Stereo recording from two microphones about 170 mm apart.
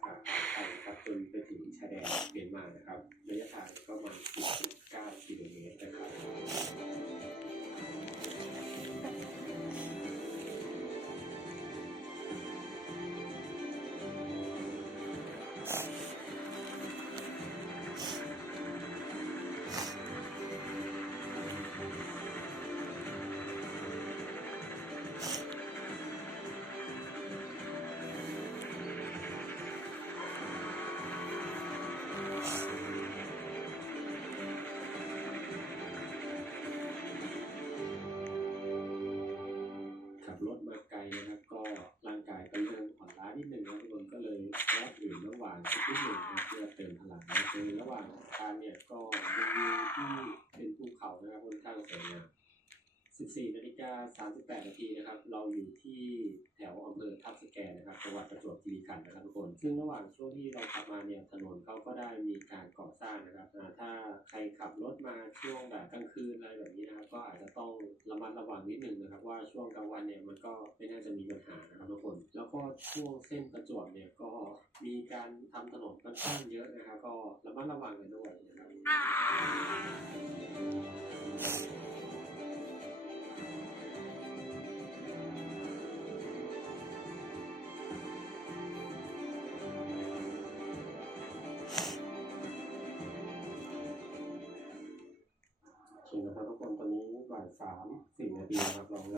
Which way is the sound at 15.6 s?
15° right (ahead or behind).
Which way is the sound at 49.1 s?
15° left (ahead or behind).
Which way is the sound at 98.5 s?
5° left (ahead or behind).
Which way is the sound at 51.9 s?
10° left (ahead or behind).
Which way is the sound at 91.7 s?
Centre (ahead or behind).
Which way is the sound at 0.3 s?
10° left (ahead or behind).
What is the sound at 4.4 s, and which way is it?
Dog, 30° right (ahead or behind).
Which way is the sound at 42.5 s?
10° left (ahead or behind).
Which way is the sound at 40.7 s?
10° left (ahead or behind).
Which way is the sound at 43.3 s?
10° left (ahead or behind).